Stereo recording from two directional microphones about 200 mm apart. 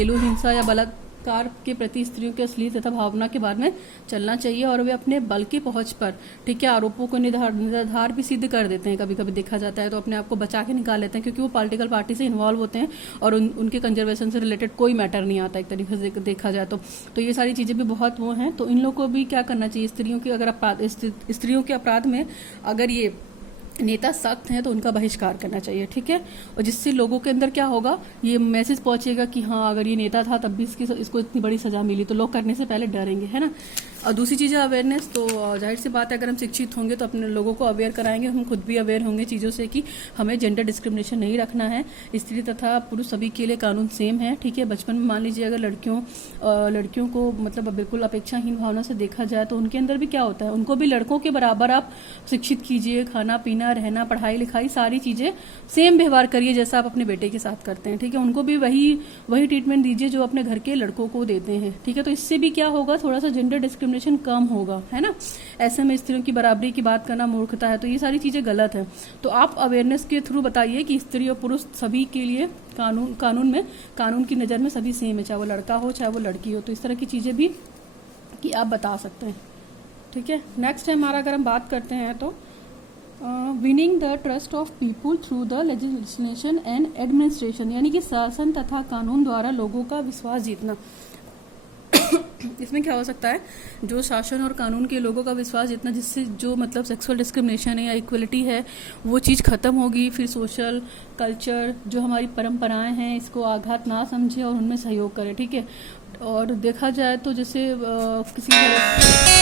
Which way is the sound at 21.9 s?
40° right (ahead or behind).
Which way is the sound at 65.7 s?
40° right (ahead or behind).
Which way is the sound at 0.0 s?
40° right (ahead or behind).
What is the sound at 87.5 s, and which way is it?
A woman's voice, 25° right (ahead or behind).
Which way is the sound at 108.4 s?
45° right (ahead or behind).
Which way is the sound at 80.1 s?
35° right (ahead or behind).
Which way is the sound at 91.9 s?
40° right (ahead or behind).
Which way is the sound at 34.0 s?
55° right (ahead or behind).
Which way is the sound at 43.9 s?
35° right (ahead or behind).